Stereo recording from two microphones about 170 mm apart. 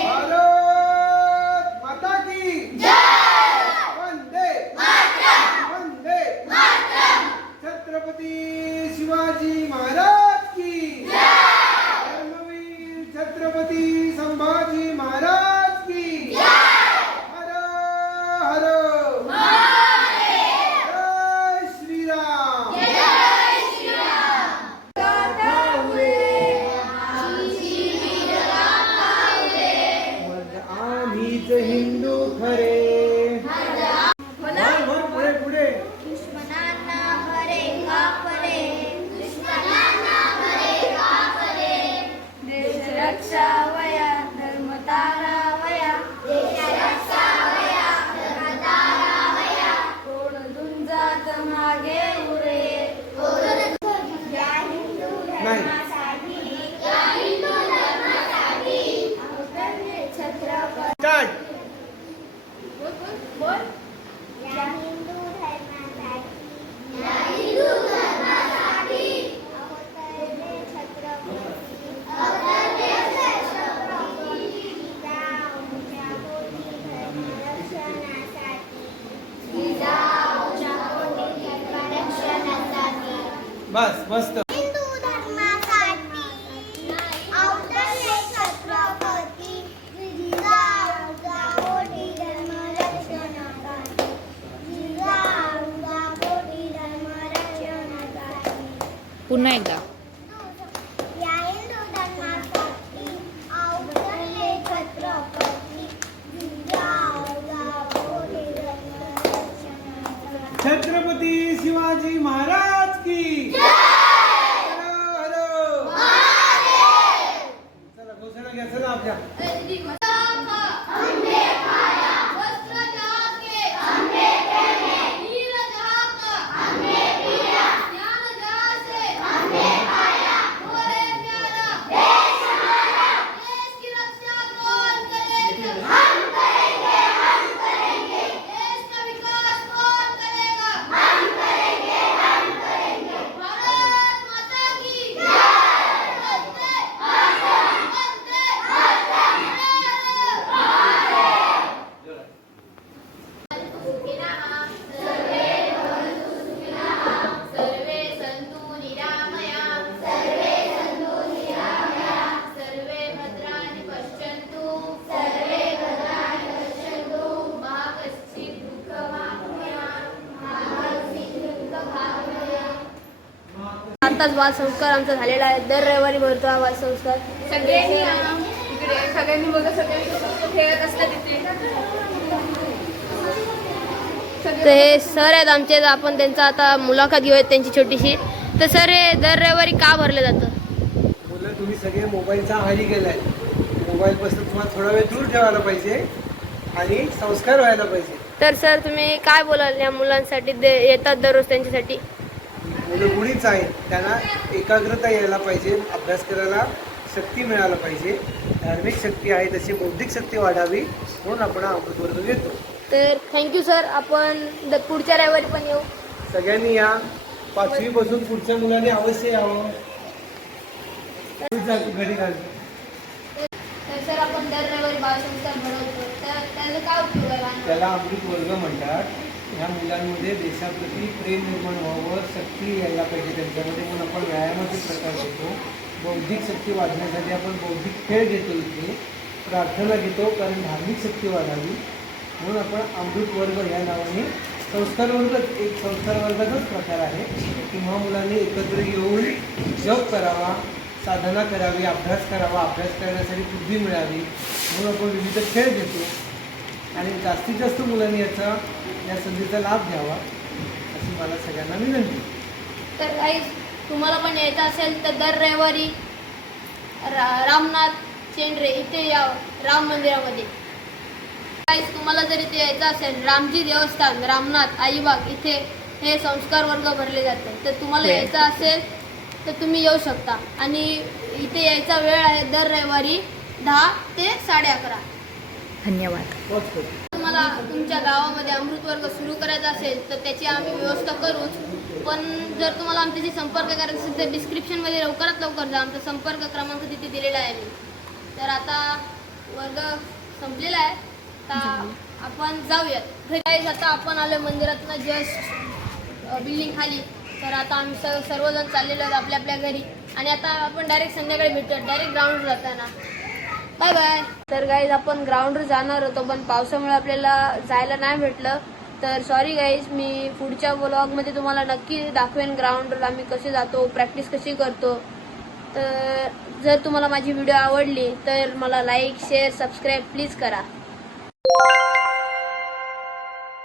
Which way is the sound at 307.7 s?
30° right (ahead or behind).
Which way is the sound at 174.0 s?
5° right (ahead or behind).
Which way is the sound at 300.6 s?
Centre (ahead or behind).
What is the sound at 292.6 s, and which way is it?
A woman's voice, centre (ahead or behind).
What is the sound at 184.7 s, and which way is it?
A woman's voice, centre (ahead or behind).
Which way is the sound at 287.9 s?
10° right (ahead or behind).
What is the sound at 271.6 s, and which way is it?
A woman's voice, 5° right (ahead or behind).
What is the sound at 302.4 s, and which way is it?
A woman's voice, 10° right (ahead or behind).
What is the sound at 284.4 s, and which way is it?
Speech, 10° right (ahead or behind).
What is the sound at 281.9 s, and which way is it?
Speech, 10° right (ahead or behind).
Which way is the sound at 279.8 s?
Centre (ahead or behind).